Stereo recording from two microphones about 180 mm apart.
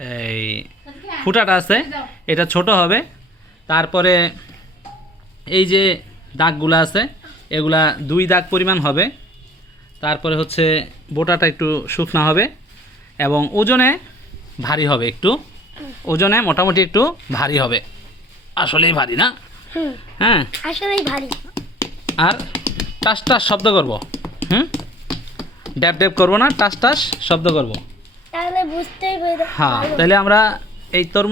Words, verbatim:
এই ফুটাটা আছে এটা ছোট হবে। তারপরে এই যে দাগগুলো আছে এগুলা দুই দাগ পরিমাণ হবে। তারপরে হচ্ছে বোটাটা একটু শুকনা হবে এবং ওজনে ভারী হবে, একটু ওজনে মোটামুটি একটু ভারী হবে, আসলেই ভারী না? হ্যাঁ আসলেই ভারী। আর টাস টাস শব্দ করব, হুম ড্যাপ ড্যাপ করবো না, টাস টাস শব্দ করব, তাহলে বুঝতেই পারবে। হ্যাঁ তাহলে আমরা এই তরমুজ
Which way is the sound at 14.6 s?
20° left (ahead or behind).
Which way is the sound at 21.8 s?
15° left (ahead or behind).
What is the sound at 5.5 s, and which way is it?
A man's voice, 25° left (ahead or behind).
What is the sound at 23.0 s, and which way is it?
Speech, 25° left (ahead or behind).